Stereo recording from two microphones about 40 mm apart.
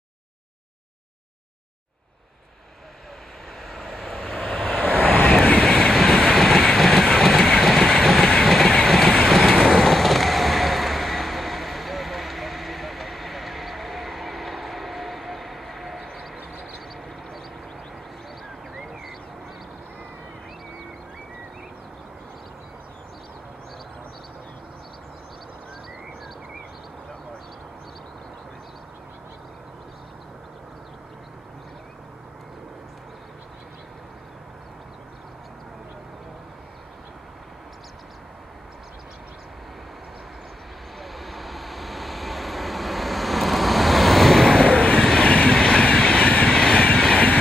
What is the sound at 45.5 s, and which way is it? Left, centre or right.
Vehicle, left.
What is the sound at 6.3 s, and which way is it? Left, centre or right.
Train, centre.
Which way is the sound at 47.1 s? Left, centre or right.
Left.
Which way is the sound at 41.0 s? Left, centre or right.
Centre.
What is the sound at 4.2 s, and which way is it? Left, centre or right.
Vehicle, centre.